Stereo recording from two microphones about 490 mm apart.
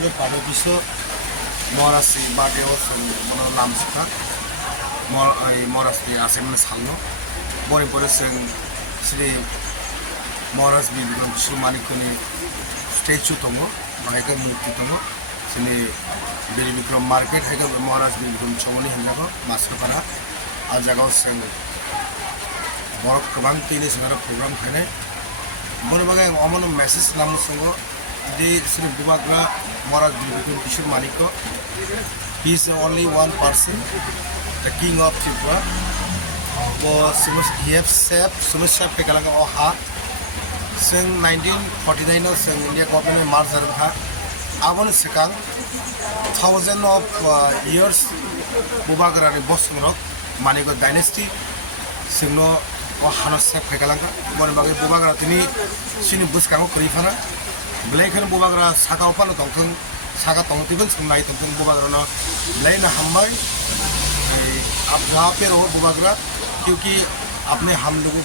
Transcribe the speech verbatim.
Pada bisa moras si bagi orang mana lamska, mor moras di asing mana salno, boleh boleh seng sini moras di dalam Sulmani kuni statue tongo, mereka mukti tongo, sini dari Bikram market hingga moras di dalam Chomoni hingga ko masuk para, aja kau seng borok kebang kini sekarang program kene, boleh bagai omong message lamu songo. Di Sri Bubagra Maharaj Bikram Kishore Maniko, he is only one person, the king of Tripura. He has saved Sumisha Pekalanga Oha since nineteen forty-nine of India government Marzarha. Avon Sekang, thousand of uh, years Bubagra Bosnok, Maniko dynasty, Sino Ohanos Pekalanga, Monabagi Bubagra Tini, Sini Buskango Kurifana. Black and Bubagra Saka Opano Tonkin, Saka Tonkin, some night of Bubagrana, Lena Hambai, Ablaper or Bubagra, Yuki, Abne Hamlu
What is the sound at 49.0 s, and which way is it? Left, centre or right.
Speech, right.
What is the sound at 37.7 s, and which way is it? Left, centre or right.
Speech, right.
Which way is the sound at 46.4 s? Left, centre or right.
Right.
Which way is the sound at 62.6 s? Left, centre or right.
Right.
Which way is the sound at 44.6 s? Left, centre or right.
Right.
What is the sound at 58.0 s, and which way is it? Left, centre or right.
Speech, right.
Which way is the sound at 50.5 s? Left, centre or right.
Right.